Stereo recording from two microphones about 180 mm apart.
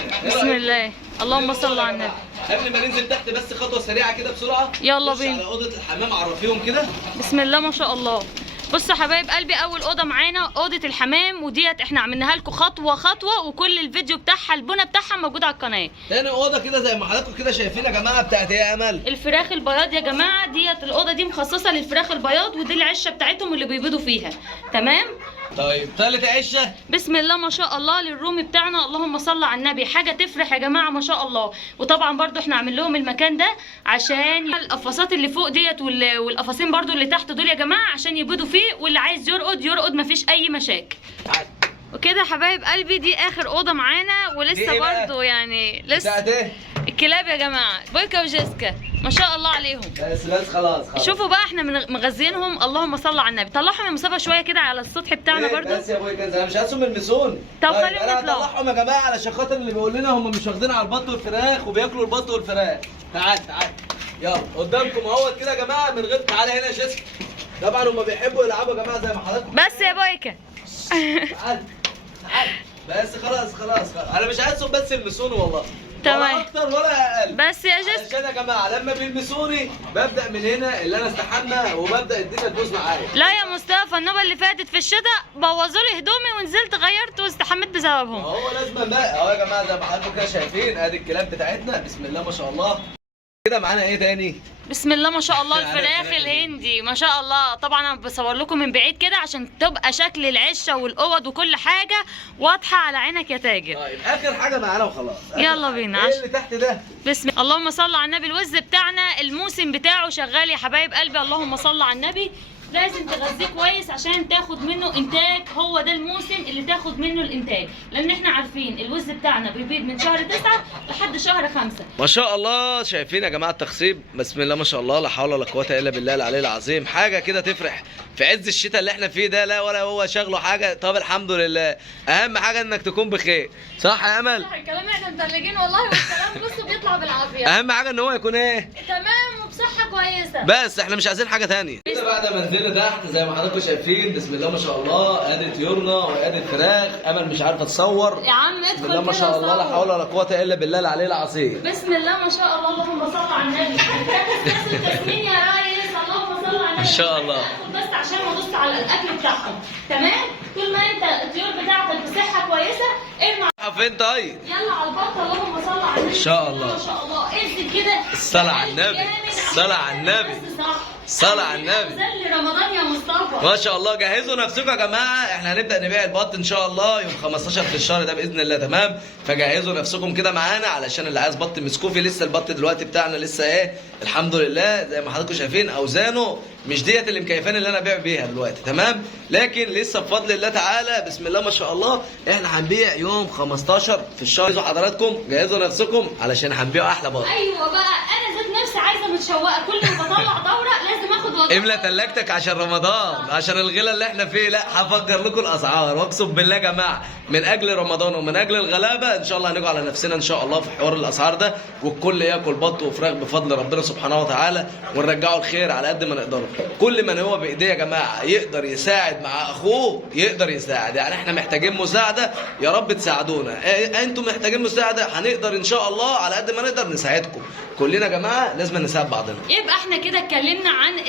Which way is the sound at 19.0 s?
5° left (ahead or behind).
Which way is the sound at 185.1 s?
Centre (ahead or behind).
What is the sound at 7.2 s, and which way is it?
Speech, 10° right (ahead or behind).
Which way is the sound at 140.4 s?
Centre (ahead or behind).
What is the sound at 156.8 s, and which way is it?
A man's voice, centre (ahead or behind).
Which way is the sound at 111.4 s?
30° left (ahead or behind).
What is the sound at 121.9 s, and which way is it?
A man's voice, 5° right (ahead or behind).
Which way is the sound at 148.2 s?
20° right (ahead or behind).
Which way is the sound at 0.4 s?
5° right (ahead or behind).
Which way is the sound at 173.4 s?
Centre (ahead or behind).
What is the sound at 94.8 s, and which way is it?
Speech, centre (ahead or behind).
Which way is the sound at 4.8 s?
Centre (ahead or behind).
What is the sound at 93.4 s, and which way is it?
Speech, 20° left (ahead or behind).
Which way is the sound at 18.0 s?
45° right (ahead or behind).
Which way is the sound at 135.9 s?
Centre (ahead or behind).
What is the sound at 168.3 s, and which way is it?
A man's voice, 5° left (ahead or behind).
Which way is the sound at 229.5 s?
35° right (ahead or behind).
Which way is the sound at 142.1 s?
25° left (ahead or behind).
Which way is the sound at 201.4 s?
5° left (ahead or behind).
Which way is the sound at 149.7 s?
Centre (ahead or behind).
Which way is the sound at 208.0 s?
10° left (ahead or behind).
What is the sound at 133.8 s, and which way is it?
A man's voice, 25° right (ahead or behind).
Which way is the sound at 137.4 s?
Centre (ahead or behind).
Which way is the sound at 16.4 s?
25° right (ahead or behind).